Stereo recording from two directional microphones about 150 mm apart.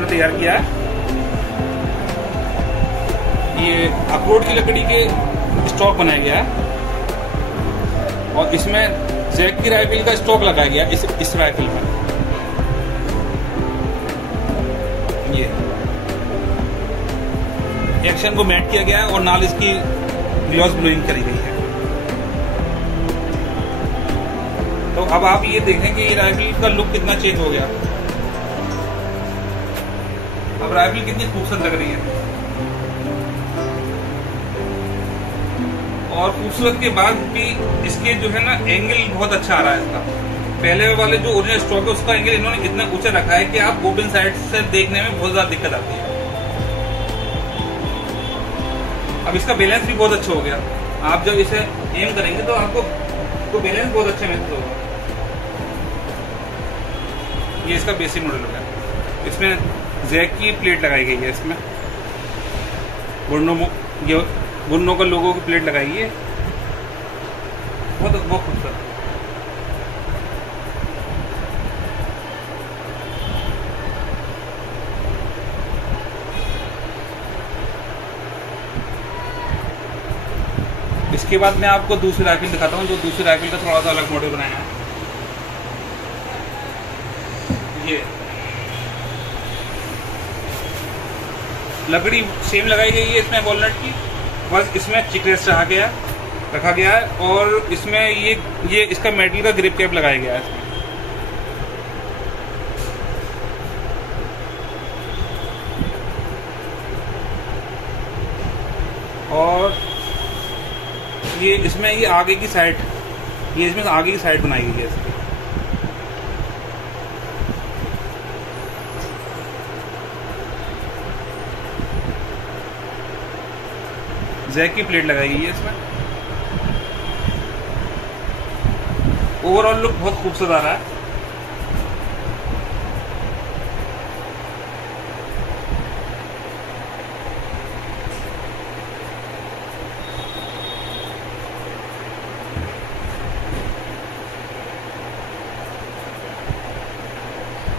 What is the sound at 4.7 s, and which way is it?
Speech, 35° right (ahead or behind).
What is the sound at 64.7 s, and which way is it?
Speech, centre (ahead or behind).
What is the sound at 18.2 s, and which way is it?
Speech, 40° right (ahead or behind).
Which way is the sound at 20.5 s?
25° right (ahead or behind).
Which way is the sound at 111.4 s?
20° left (ahead or behind).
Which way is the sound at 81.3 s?
10° left (ahead or behind).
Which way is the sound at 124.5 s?
10° right (ahead or behind).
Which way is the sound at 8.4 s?
30° right (ahead or behind).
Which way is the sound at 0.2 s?
15° right (ahead or behind).